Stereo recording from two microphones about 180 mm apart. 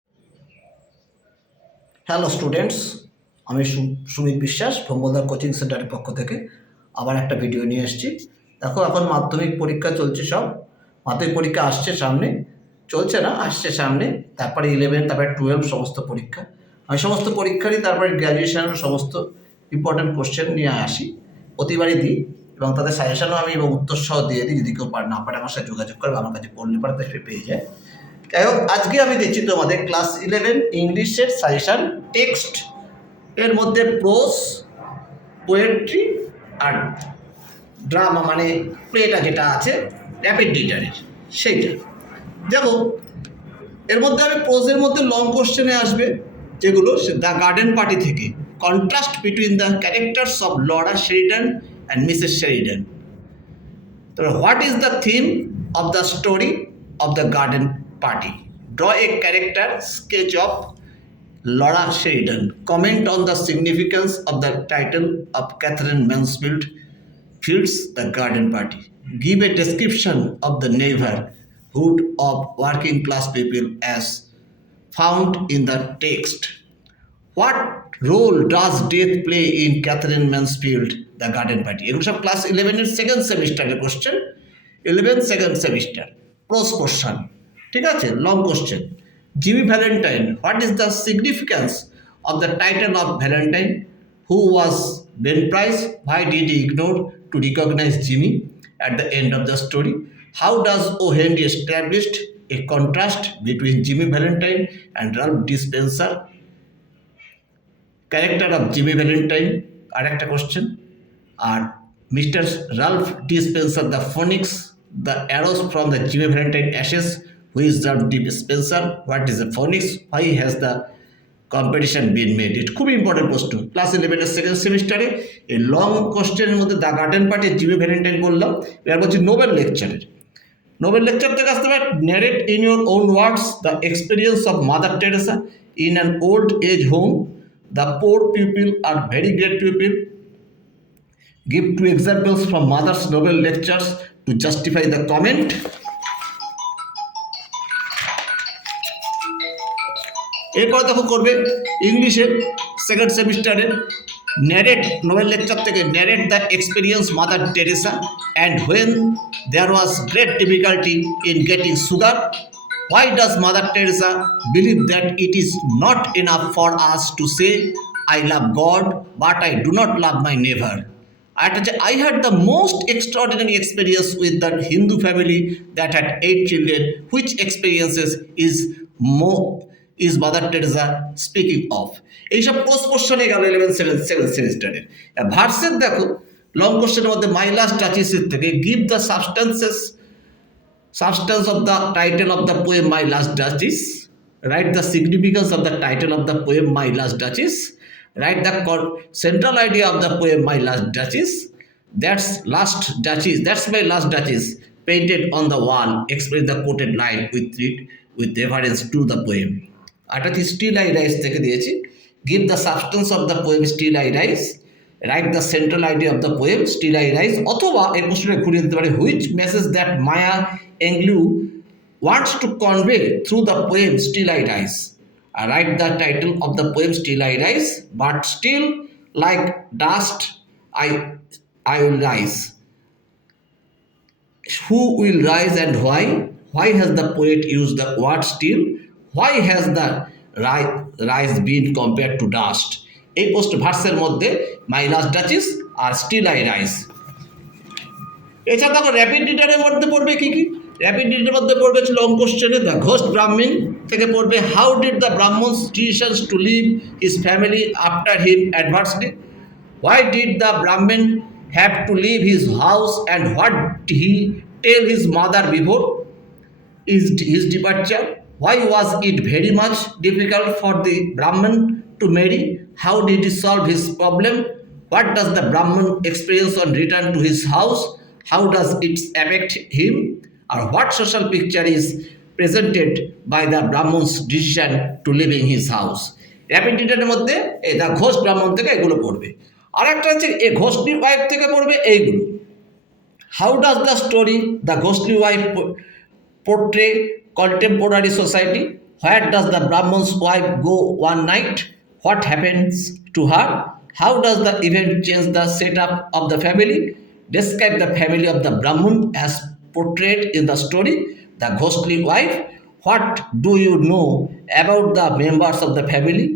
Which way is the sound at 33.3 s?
65° right (ahead or behind).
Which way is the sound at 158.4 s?
60° right (ahead or behind).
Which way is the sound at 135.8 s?
55° right (ahead or behind).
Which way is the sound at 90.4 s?
60° right (ahead or behind).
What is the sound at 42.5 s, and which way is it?
A man's voice, 75° right (ahead or behind).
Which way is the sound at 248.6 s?
50° right (ahead or behind).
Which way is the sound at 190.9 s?
55° right (ahead or behind).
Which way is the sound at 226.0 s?
55° right (ahead or behind).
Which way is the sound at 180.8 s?
65° right (ahead or behind).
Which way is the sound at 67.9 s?
75° right (ahead or behind).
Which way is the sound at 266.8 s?
65° right (ahead or behind).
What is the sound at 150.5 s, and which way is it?
A man's voice, 55° right (ahead or behind).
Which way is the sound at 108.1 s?
70° right (ahead or behind).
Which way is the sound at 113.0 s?
65° right (ahead or behind).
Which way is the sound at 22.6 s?
10° right (ahead or behind).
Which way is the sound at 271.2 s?
60° right (ahead or behind).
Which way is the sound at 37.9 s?
60° right (ahead or behind).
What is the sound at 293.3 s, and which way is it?
A man's voice, 50° right (ahead or behind).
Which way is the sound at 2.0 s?
5° right (ahead or behind).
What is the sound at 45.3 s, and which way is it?
A man's voice, 70° right (ahead or behind).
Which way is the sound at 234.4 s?
55° right (ahead or behind).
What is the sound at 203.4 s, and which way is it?
A man's voice, 60° right (ahead or behind).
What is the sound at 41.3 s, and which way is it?
Speech, 85° right.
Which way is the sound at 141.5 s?
60° right (ahead or behind).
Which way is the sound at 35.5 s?
75° right (ahead or behind).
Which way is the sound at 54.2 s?
65° right (ahead or behind).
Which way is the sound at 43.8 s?
75° right (ahead or behind).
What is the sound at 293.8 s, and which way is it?
A man's voice, 50° right (ahead or behind).